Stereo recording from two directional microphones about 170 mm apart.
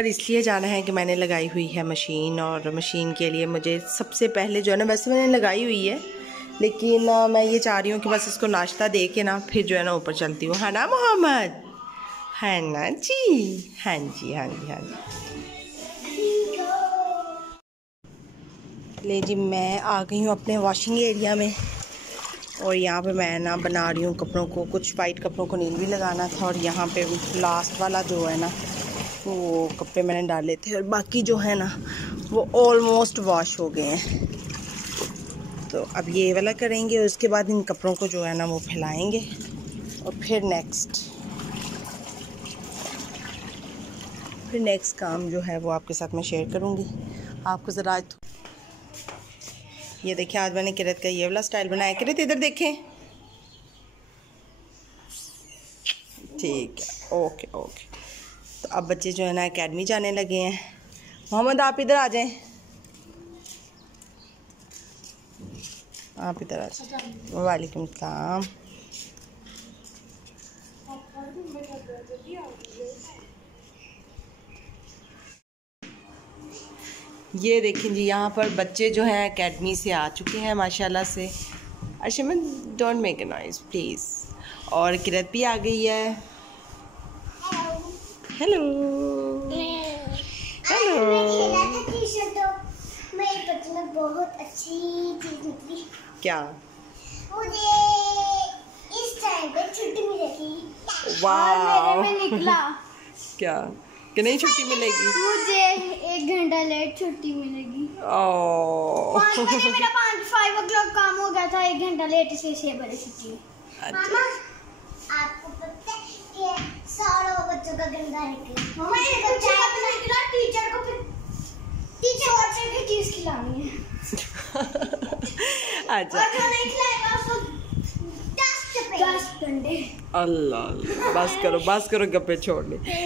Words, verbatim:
इसलिए जाना है कि मैंने लगाई हुई है मशीन, और मशीन के लिए मुझे सबसे पहले जो है ना, वैसे मैंने लगाई हुई है लेकिन आ, मैं ये चाह रही हूँ कि बस इसको नाश्ता दे के ना फिर जो है ना ऊपर चलती हूँ, है ना मोहम्मद? है ना जी? हाँ जी हाँ जी हाँ जी। ले जी, मैं आ गई हूँ अपने वॉशिंग एरिया में, और यहाँ पे मैं ना बना रही हूँ कपड़ों को, कुछ वाइट कपड़ों को नील भी लगाना था, और यहाँ पे लास्ट वाला जो है ना वो कपड़े मैंने डाले थे, और बाकी जो है ना वो ऑलमोस्ट वॉश हो गए हैं। तो अब ये वाला करेंगे, और उसके बाद इन कपड़ों को जो है ना वो फैलाएंगे, और फिर नेक्स्ट फिर नेक्स्ट काम जो है वो आपके साथ मैं शेयर करूँगी आपको ज़रा। आज ये देखिए, आज मैंने किरत का ये वाला स्टाइल बनाया। किरत इधर देखें, ठीक है, ओके ओके। तो अब बच्चे जो है ना एकेडमी जाने लगे हैं। मोहम्मद आप इधर आ जाएं, आप इधर आ जाएं। वालेकुम सलाम। ये देखें जी, यहाँ पर बच्चे जो हैं एकेडमी से आ चुके हैं माशाल्लाह से। अर्शमन don't make a noise please. और किरत भी आ गई है। Hello hello. बहुत अच्छी चीज निकली। क्या? मुझे इस टाइम पे छुट्टी मिलेगी। वाह, मेरे में निकला। क्या कि नहीं छुट्टी मिलेगी? मुझे एक घंटा लेट छुट्टी मिलेगी। ओह, मेरा पाँच फाइव ओ क्लॉक काम हो गया था, एक घंटा लेट, इसलिए छह बजे छुट्टी। मामा आपको पता है कि सारों बच्चों का गंदा निकला। मैं तो चाय बना के टीचर को फिर टीचर बच्चे की चीज खिलानी है। अच्छा, और जो नहीं खिलाएगा उसको दस पे दस घंटे। अल्लाह, बस करो बस करो, गप्पे छोड़ ले।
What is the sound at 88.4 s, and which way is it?
Speech, 5° left (ahead or behind).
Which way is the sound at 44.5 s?
10° left (ahead or behind).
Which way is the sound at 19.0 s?
15° left (ahead or behind).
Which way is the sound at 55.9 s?
5° left (ahead or behind).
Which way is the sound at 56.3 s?
5° right (ahead or behind).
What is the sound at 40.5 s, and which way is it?
A woman's voice, 15° left (ahead or behind).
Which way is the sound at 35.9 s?
Centre (ahead or behind).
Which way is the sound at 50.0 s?
5° left (ahead or behind).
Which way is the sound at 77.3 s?
5° right (ahead or behind).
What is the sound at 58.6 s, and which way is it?
Speech, 5° right (ahead or behind).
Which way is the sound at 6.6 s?
20° left (ahead or behind).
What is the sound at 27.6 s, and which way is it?
A woman's voice, 15° left (ahead or behind).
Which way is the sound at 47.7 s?
15° left (ahead or behind).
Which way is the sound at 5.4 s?
10° left (ahead or behind).